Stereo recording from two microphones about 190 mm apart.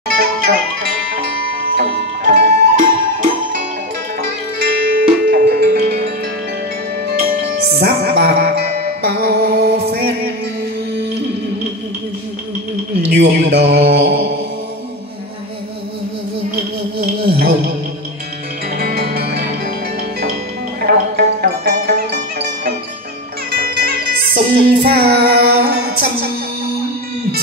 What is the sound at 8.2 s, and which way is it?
Music, 55° right (ahead or behind).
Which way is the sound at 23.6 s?
55° right (ahead or behind).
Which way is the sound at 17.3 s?
55° right (ahead or behind).